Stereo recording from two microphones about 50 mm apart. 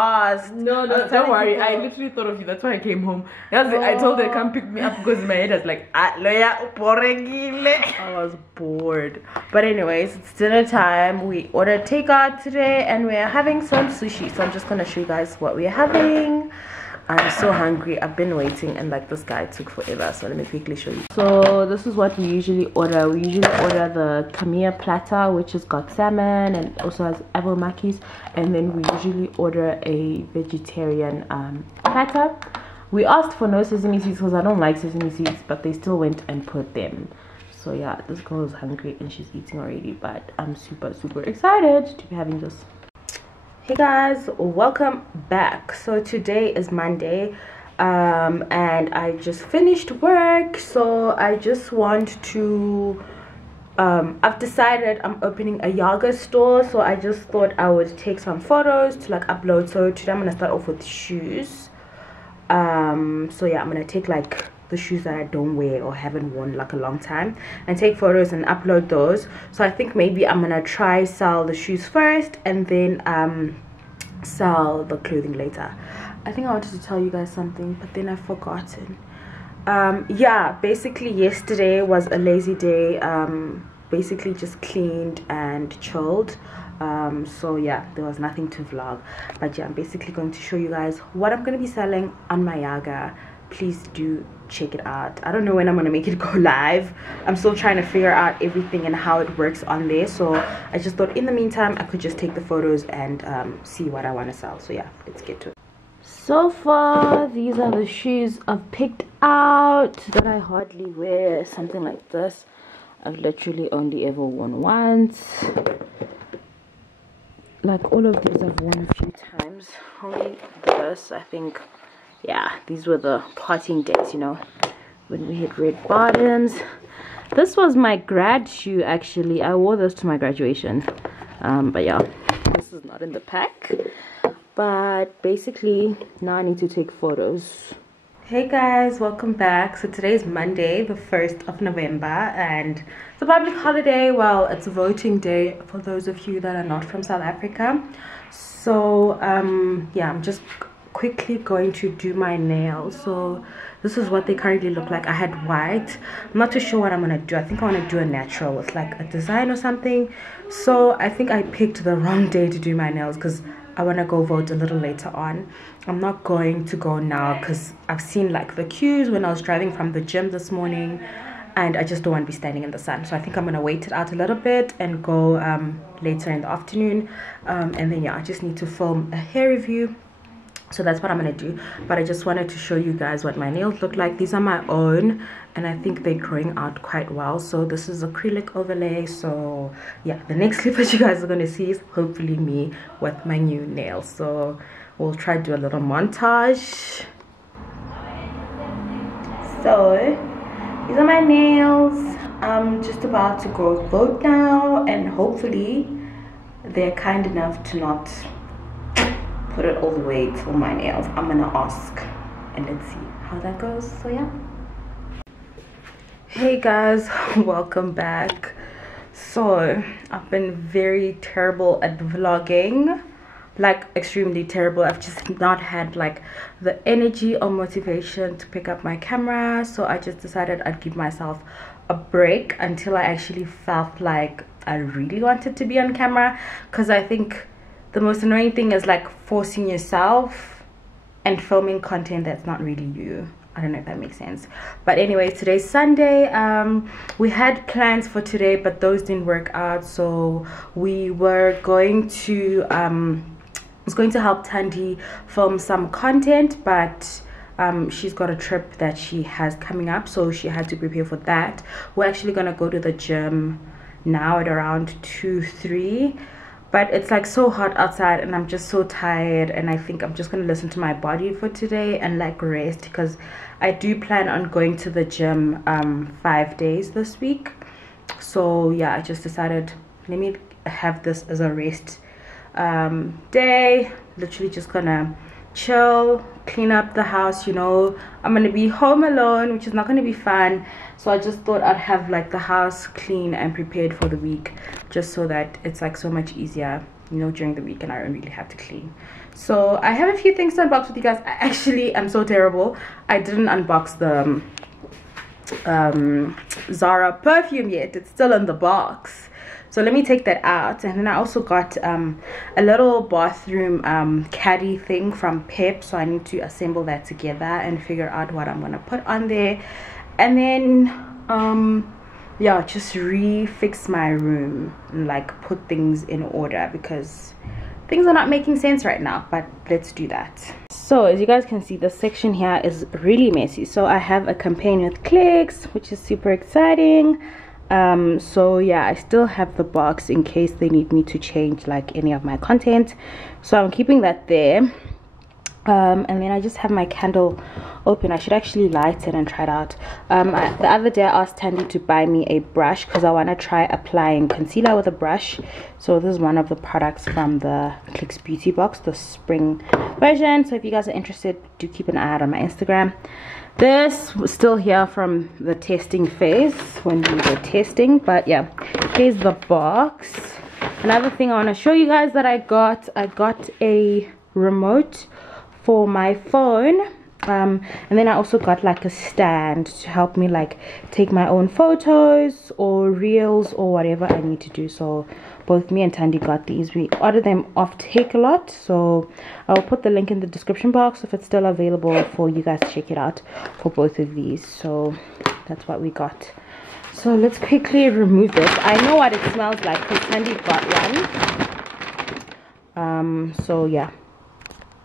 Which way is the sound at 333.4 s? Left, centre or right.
Centre.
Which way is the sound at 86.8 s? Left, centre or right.
Left.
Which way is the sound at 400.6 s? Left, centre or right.
Right.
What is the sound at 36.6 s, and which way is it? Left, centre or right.
Speech, right.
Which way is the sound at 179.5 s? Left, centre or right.
Centre.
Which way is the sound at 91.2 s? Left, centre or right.
Centre.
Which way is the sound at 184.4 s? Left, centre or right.
Left.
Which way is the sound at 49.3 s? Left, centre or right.
Left.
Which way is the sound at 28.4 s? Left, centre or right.
Right.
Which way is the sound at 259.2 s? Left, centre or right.
Centre.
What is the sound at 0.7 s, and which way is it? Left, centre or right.
A man's voice, left.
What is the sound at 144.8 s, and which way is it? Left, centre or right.
A woman's voice, centre.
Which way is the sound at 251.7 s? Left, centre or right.
Left.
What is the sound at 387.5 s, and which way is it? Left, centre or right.
Speech, right.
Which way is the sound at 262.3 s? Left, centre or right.
Left.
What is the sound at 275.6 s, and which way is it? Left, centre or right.
A woman's voice, left.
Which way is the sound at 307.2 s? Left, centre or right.
Centre.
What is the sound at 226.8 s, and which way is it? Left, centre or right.
Speech, left.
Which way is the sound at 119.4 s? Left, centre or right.
Right.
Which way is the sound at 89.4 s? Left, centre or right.
Centre.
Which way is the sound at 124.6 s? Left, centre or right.
Left.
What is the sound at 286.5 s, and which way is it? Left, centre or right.
A woman's voice, left.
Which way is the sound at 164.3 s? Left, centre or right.
Centre.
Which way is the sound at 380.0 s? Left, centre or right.
Left.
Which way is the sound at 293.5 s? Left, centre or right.
Left.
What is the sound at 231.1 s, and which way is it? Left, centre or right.
Speech, centre.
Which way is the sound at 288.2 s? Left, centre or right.
Left.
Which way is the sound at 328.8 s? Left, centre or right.
Left.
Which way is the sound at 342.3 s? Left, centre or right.
Centre.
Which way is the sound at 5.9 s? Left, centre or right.
Left.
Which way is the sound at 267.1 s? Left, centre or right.
Left.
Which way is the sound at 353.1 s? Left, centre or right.
Centre.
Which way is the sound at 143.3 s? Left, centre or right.
Left.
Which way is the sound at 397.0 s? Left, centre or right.
Left.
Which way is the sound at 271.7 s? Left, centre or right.
Left.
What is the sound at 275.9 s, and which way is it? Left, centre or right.
Speech, left.